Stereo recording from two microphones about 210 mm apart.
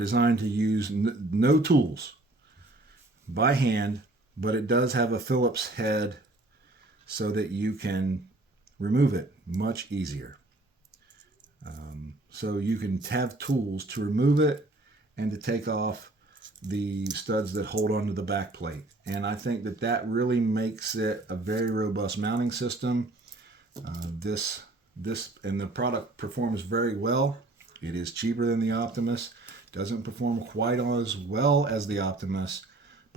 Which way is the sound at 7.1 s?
45° right (ahead or behind).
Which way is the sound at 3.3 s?
50° right (ahead or behind).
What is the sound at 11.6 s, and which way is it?
Speech, 55° right (ahead or behind).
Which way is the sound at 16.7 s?
50° right (ahead or behind).